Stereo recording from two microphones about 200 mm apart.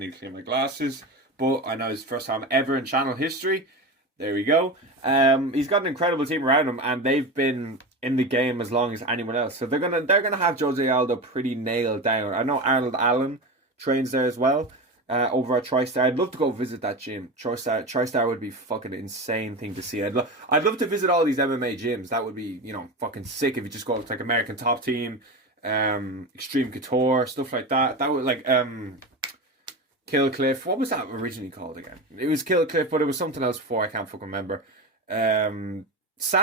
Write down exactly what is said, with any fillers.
need to clean my glasses, but I know it's the first time ever in channel history. There we go. Um, he's got an incredible team around him, and they've been in the game as long as anyone else. So they're gonna they're gonna have Jose Aldo pretty nailed down. I know Arnold Allen trains there as well, uh, over at TriStar. I'd love to go visit that gym. TriStar TriStar would be fucking insane thing to see. I'd love I'd love to visit all these M M A gyms. That would be, you know, fucking sick if you just go to like American Top Team, um, Extreme Couture, stuff like that. That would like um. Kill Cliff. What was that originally called again? It was Kill Cliff, but it was something else before. I can't fucking remember. Um,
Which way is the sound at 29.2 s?
20° right (ahead or behind).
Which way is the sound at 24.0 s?
45° right (ahead or behind).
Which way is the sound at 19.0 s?
35° right (ahead or behind).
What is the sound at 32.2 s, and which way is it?
Speech, 35° right (ahead or behind).